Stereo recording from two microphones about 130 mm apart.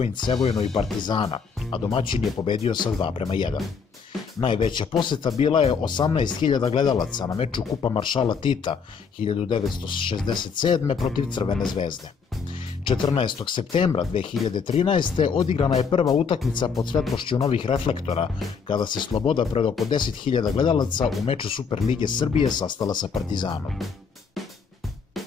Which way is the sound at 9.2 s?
50° left (ahead or behind).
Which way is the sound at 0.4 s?
55° left (ahead or behind).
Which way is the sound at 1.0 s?
40° left (ahead or behind).